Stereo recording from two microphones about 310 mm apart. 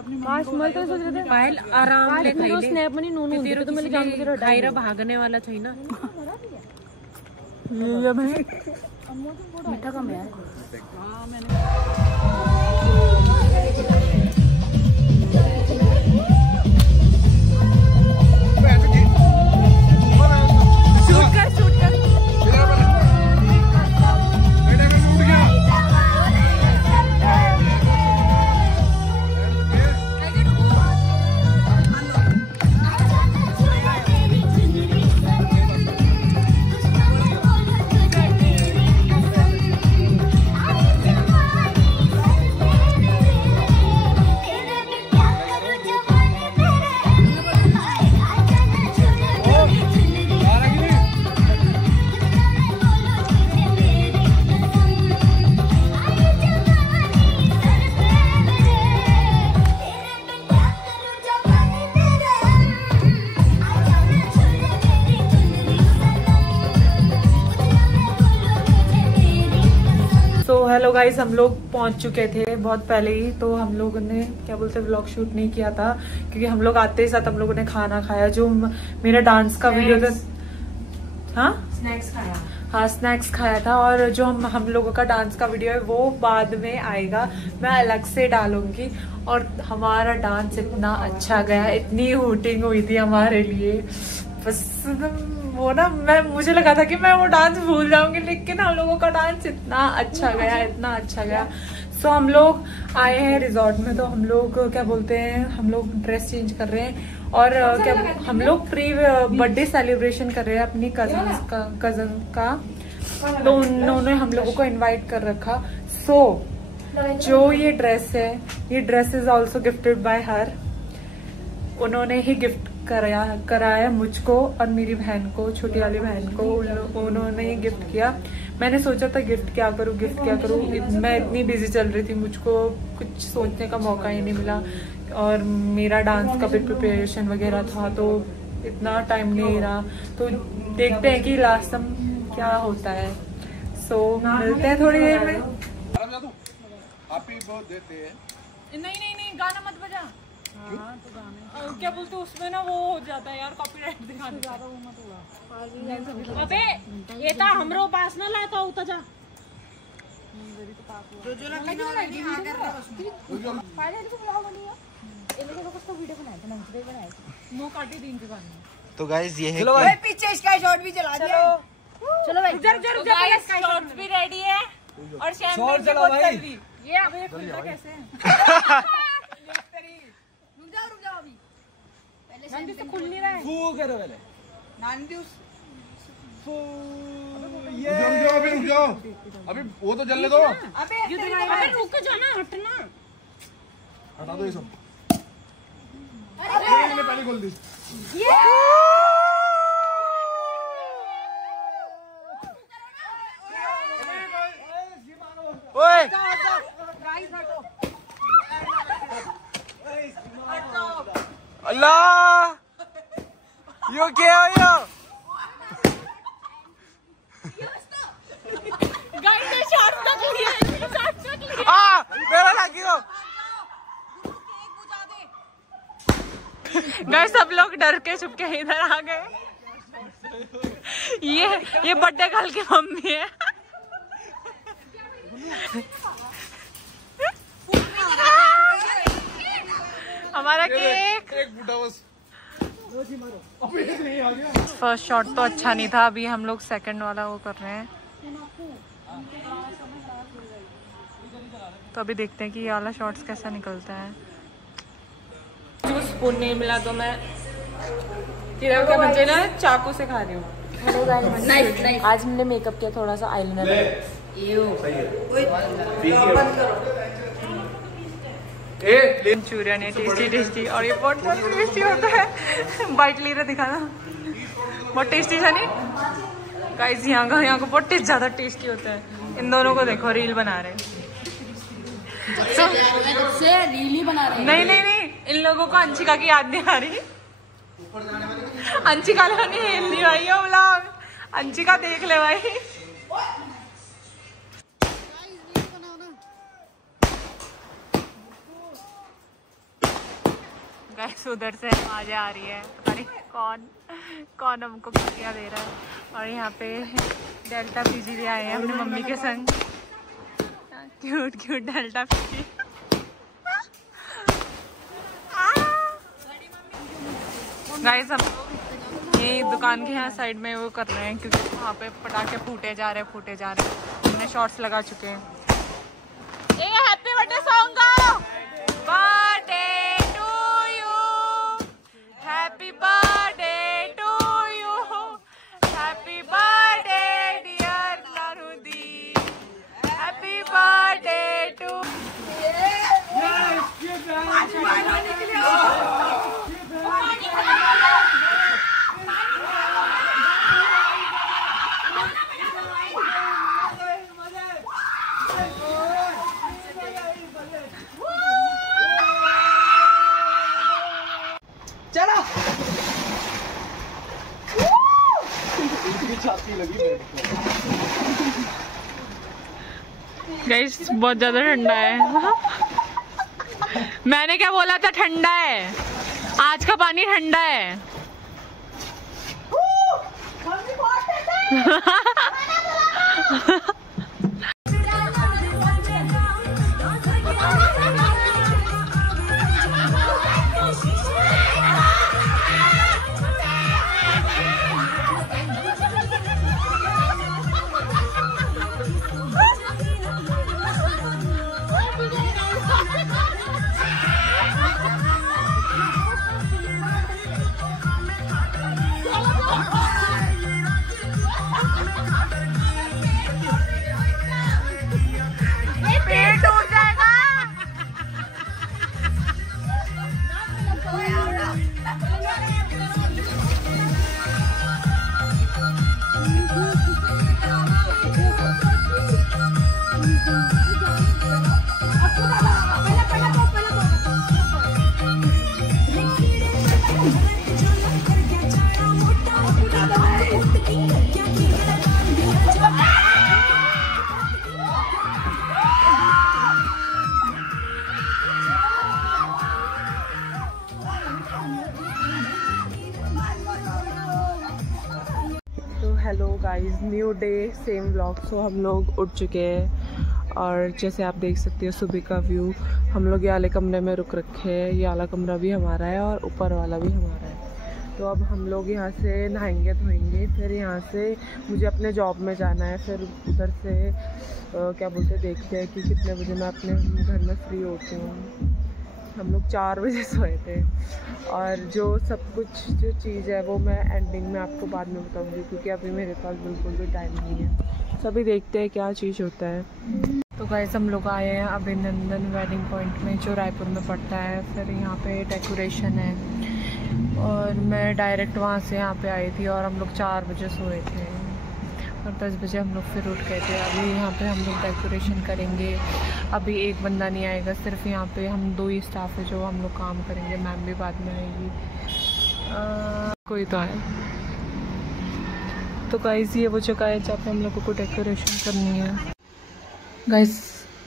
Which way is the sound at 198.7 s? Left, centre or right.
Centre.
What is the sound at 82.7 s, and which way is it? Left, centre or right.
A woman's voice, centre.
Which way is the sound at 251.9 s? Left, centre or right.
Centre.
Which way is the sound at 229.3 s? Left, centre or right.
Right.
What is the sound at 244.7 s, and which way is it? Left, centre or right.
Speech, centre.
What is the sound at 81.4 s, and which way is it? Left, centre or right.
A woman's voice, centre.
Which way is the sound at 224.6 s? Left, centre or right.
Centre.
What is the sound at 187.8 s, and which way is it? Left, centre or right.
A woman's voice, left.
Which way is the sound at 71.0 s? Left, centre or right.
Centre.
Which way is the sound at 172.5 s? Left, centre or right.
Left.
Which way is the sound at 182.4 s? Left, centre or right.
Left.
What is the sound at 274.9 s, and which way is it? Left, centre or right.
A woman's voice, centre.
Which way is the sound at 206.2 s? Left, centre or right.
Left.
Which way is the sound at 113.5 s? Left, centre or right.
Centre.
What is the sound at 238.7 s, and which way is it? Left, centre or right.
Fireworks, right.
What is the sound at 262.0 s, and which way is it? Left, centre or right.
A woman's voice, centre.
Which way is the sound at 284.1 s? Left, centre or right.
Centre.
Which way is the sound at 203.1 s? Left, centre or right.
Left.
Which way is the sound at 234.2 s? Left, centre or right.
Right.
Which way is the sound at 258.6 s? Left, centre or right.
Centre.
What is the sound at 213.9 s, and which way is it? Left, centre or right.
Speech, centre.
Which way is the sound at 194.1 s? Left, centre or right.
Centre.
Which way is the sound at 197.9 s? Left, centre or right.
Left.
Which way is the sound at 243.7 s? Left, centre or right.
Left.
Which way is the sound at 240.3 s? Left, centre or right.
Centre.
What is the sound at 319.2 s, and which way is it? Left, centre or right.
A woman's voice, centre.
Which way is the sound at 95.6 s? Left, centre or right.
Centre.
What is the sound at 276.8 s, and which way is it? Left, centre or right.
A man's voice, centre.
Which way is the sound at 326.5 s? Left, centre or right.
Centre.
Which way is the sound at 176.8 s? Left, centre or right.
Left.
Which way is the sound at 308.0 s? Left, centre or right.
Centre.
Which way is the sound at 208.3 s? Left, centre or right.
Left.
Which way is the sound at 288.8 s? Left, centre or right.
Centre.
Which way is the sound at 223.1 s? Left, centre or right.
Centre.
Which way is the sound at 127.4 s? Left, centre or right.
Centre.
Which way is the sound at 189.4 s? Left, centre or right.
Left.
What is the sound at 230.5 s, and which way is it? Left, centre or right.
A woman's voice, centre.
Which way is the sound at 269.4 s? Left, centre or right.
Centre.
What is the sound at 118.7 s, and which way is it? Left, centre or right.
A woman's voice, centre.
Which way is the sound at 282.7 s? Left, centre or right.
Right.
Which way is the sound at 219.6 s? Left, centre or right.
Centre.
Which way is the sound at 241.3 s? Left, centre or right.
Left.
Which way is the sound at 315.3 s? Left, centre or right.
Centre.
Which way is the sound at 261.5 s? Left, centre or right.
Left.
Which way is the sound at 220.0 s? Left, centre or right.
Centre.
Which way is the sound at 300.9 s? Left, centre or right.
Centre.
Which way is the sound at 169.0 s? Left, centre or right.
Centre.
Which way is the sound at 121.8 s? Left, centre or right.
Centre.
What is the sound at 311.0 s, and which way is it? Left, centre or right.
Speech, centre.